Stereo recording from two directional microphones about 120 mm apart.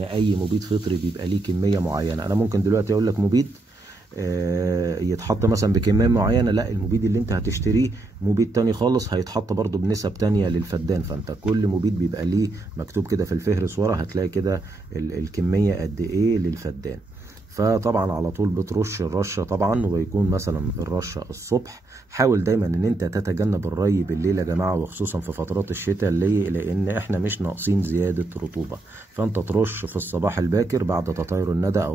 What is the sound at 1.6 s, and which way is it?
Speech, 30° right (ahead or behind).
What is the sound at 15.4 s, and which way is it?
Speech, 5° left (ahead or behind).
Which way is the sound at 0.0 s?
50° right (ahead or behind).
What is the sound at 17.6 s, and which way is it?
Speech, 25° right (ahead or behind).